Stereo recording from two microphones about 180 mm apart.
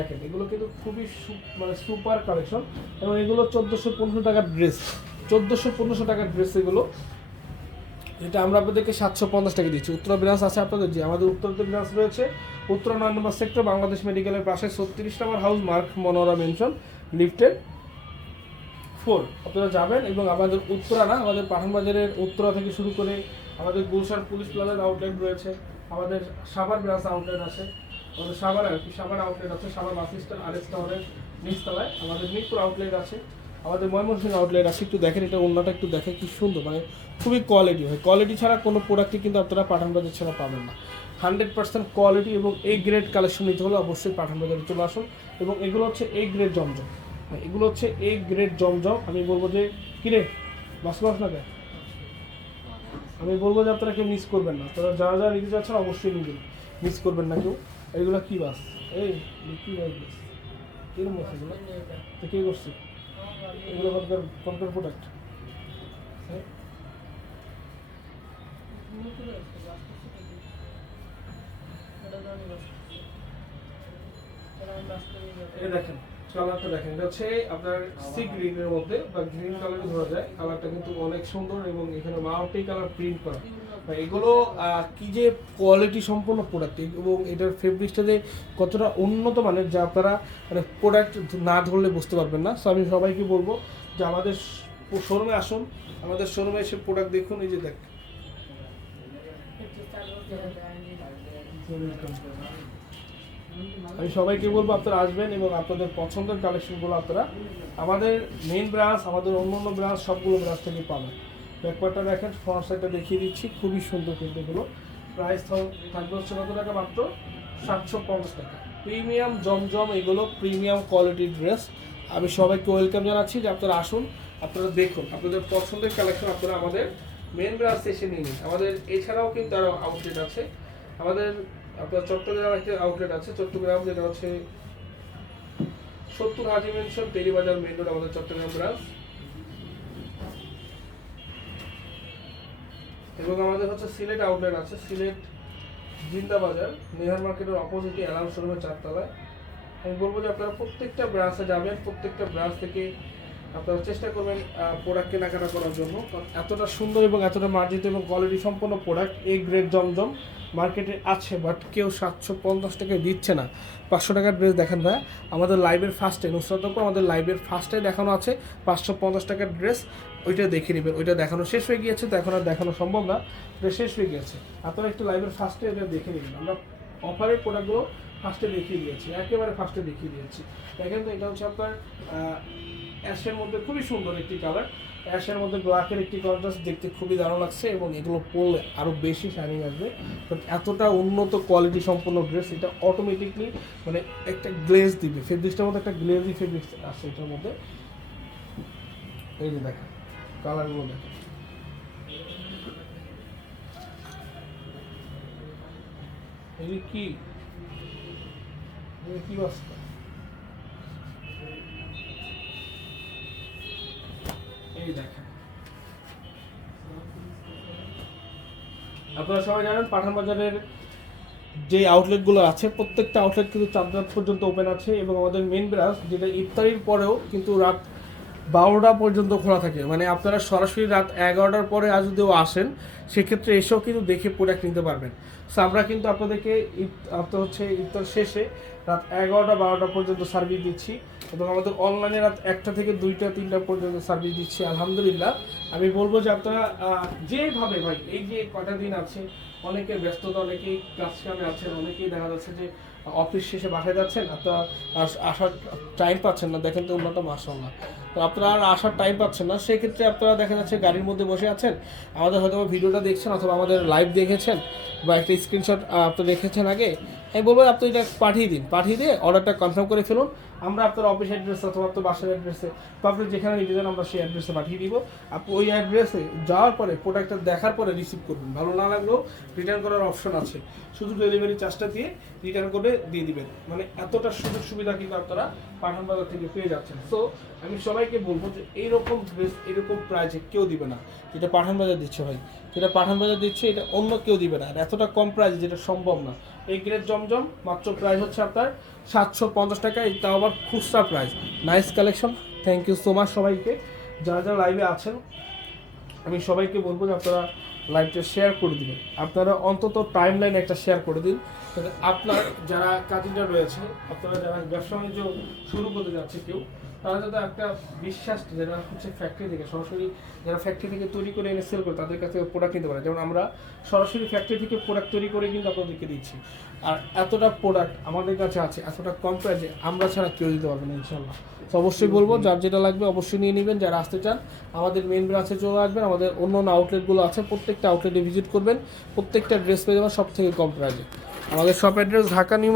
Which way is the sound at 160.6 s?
5° left (ahead or behind).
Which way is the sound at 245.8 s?
35° left (ahead or behind).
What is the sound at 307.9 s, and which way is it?
Speech, 15° left (ahead or behind).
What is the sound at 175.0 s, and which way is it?
Speech, 25° left (ahead or behind).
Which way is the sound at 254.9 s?
45° left (ahead or behind).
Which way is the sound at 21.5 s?
30° left (ahead or behind).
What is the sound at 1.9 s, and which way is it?
Speech, 15° left (ahead or behind).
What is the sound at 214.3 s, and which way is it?
Music, 40° left (ahead or behind).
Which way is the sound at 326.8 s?
35° left (ahead or behind).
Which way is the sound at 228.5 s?
10° left (ahead or behind).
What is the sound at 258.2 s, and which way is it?
Speech, 30° left (ahead or behind).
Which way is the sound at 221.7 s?
40° left (ahead or behind).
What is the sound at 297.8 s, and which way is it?
Speech, 30° left (ahead or behind).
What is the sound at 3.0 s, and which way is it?
A man's voice, 35° left (ahead or behind).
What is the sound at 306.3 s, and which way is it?
Speech, 5° left (ahead or behind).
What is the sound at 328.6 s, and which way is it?
Speech, 15° left (ahead or behind).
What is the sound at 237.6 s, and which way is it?
Speech, 10° left (ahead or behind).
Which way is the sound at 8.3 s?
30° left (ahead or behind).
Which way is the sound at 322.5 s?
45° left (ahead or behind).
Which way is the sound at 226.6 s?
20° left (ahead or behind).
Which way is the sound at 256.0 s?
35° left (ahead or behind).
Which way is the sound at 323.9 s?
50° left (ahead or behind).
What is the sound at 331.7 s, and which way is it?
Speech, 15° left (ahead or behind).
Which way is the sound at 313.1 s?
50° left (ahead or behind).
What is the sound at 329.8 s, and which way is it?
Speech, 20° left (ahead or behind).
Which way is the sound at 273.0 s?
10° left (ahead or behind).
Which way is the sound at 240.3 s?
15° left (ahead or behind).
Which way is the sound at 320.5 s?
40° left (ahead or behind).